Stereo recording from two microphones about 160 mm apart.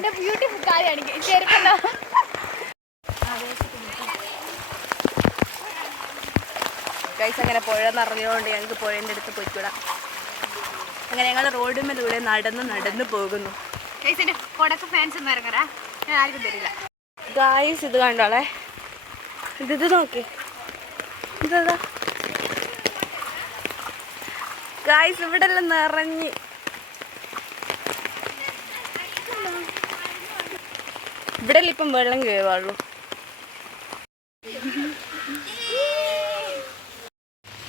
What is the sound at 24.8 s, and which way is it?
Speech, 15° right (ahead or behind).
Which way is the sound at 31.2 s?
35° right (ahead or behind).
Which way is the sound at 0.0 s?
55° left (ahead or behind).